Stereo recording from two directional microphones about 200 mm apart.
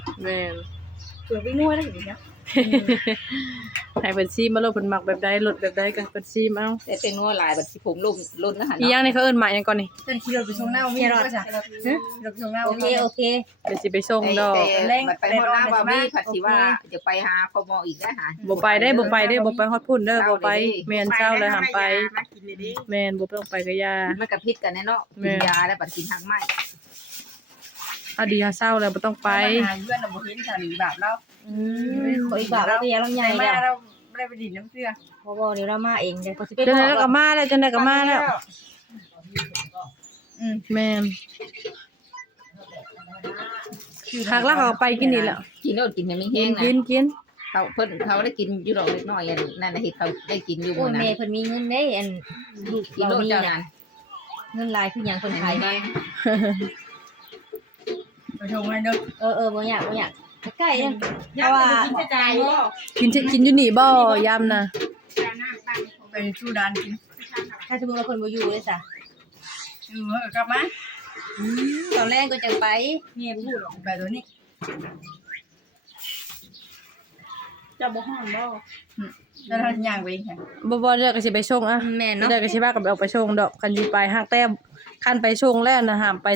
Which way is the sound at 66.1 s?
5° right (ahead or behind).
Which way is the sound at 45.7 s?
55° left (ahead or behind).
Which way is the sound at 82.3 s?
15° right (ahead or behind).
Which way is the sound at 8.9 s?
Centre (ahead or behind).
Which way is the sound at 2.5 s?
10° right (ahead or behind).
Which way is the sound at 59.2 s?
25° right (ahead or behind).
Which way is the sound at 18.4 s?
5° right (ahead or behind).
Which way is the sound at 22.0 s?
55° right (ahead or behind).